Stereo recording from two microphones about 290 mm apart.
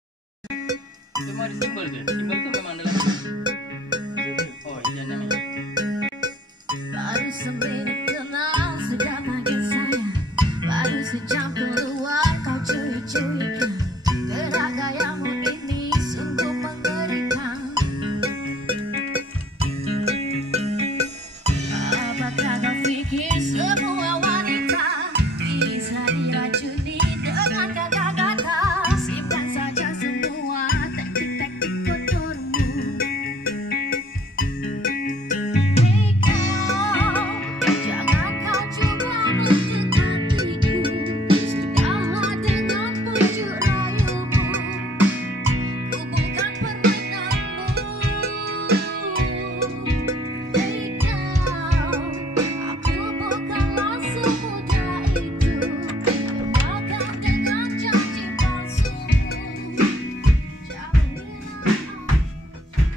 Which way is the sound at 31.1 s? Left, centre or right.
Left.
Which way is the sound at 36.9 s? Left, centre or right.
Centre.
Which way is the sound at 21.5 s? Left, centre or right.
Right.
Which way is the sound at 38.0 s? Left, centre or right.
Centre.